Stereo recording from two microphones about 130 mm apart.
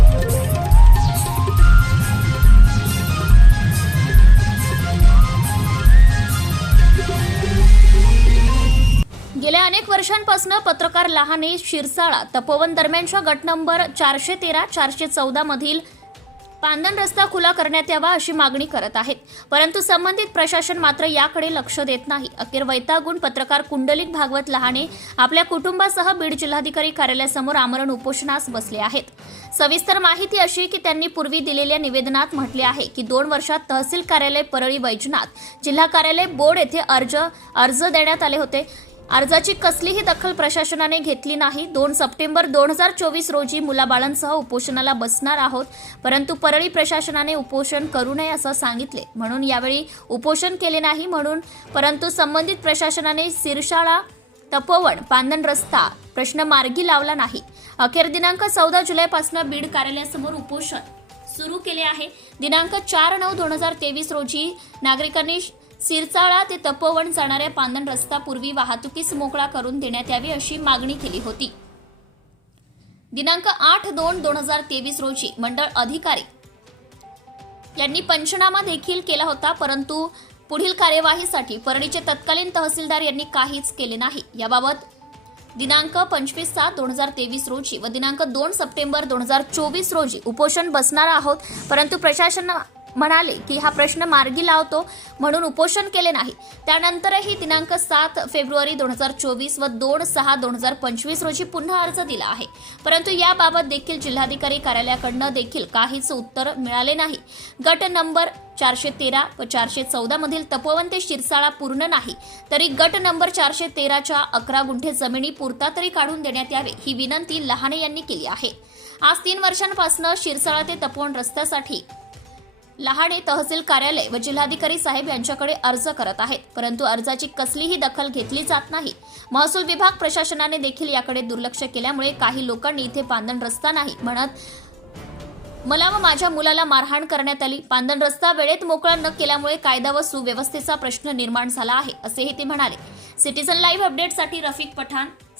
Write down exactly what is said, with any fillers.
गेल्या अनेक वर्षांपासून पत्रकार लहाने शिरसाळा तपोवन दरम्यानच्या गट नंबर चारशे तेरा चारशे चौदा मधील पांदन रस्ता खुला करण्यात यावा अशी मागणी करत आहेत, परंतु संबंधित प्रशासन मात्र याकडे लक्ष देत नाही। अखेर वैतागून पत्रकार कुंडलिक भागवत लहाने आपल्या कुटुंबासह बीड जिल्हाधिकारी कार्यालयासमोर आमरण उपोषणास बसले आहेत। सविस्तर माहिती अशी की त्यांनी पूर्वी दिलेल्या निवेदनात म्हटले आहे की दोन वर्षात तहसील कार्यालय परळी वैजनाथ, जिल्हा कार्यालय बोर्ड येथे अर्ज अर्ज देण्यात आले होते। अर्जाची कसलीही दखल प्रशासनाने घेतली नाही। दोन सप्टेंबर दोन हजार चोवीस रोजी मुलाबाळांसह उपोषणाला बसणार आहोत, परंतु परळी प्रशासनाने उपोषण करू नये असं सांगितले, म्हणून यावेळी उपोषण केले नाही म्हणून परंतु संबंधित प्रशासनाने शिरसाळा तपोवन पांदन रस्ता प्रश्न मार्गी लावला नाही। अखेर दिनांक चौदा जुलैपासून बीड कार्यालयासमोर उपोषण सुरू केले आहे। दिनांक चार नऊ दोन हजार तेवीस रोजी नागरिकांनी शिरसाळा ते तपोवन जाणाऱ्या पांदन रस्ता पूर्वी वाहतुकीस मोकळा करून देण्यात यावी अशी मागणी केली होती। दिनांक आठ दोन दोन हजार तेवीस रोजी मंडळ अधिकारी यांनी पंचनामा देखील केला होता, परंतु पुढील कार्यवाहीसाठी परळीचे तत्कालीन तहसीलदार यांनी काहीच केले नाही। याबाबत दिनांक पंचवीस सात दोन हजार तेवीस रोजी व दिनांक दोन सप्टेंबर दोन हजार चोवीस रोजी उपोषण बसणार आहोत, परंतु प्रशासन म्हणाले की हा प्रश्न मार्गी लावतो म्हणून उपोषण केले नाही। त्यानंतरही दिनांक सात फेब्रुवारी दोन हजार चोवीस व दोन सहा दोन हजार पंचवीस रोजी पुन्हा अर्ज दिला आहे, परंतु याबाबत देखील जिल्हाधिकारी कार्यालयाकडून देखील काहीच उत्तर मिळाले नाही। गट नंबर चारशे तेरा व चारशे चौदा मधील तपोवन ते शिरसाळा पूर्ण नाही तरी गट नंबर चारशे तेराच्या अकरा गुंठे जमिनी पुरता तरी काढून देण्यात यावे ही विनंती लहाने यांनी केली आहे। आज तीन वर्षांपासून शिरसाळा ते तपोवन रस्त्यासाठी लहाने तहसील कार्यालय व जिल्हाधिकारी साहेब यांच्याकडे अर्ज करत आहेत, परंतु अर्जाची कसलीही दखल घेतली जात नाही। महसूल विभाग प्रशासनाने देखील याकडे दुर्लक्ष केल्यामुळे काही लोकांनी इथे पांदन रस्ता नाही म्हणत मला व माझ्या मुलाला मारहाण करण्यात आली। पांदन रस्ता वेळेत मोकळा न केल्यामुळे कायदा व सुव्यवस्थेचा प्रश्न निर्माण झाला आहे असेही ते म्हणाले। सिटीझन लाईव्ह अपडेटसाठी रफिक पठाण।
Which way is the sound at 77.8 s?
35° right (ahead or behind).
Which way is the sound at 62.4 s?
35° right (ahead or behind).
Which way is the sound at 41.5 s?
25° right (ahead or behind).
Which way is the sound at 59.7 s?
50° right (ahead or behind).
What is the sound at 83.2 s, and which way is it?
A woman's voice, 35° right (ahead or behind).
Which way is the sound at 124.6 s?
30° right (ahead or behind).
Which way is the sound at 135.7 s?
30° right (ahead or behind).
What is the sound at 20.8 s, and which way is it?
A woman's voice, 30° right (ahead or behind).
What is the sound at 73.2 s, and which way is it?
A woman's voice, 35° right (ahead or behind).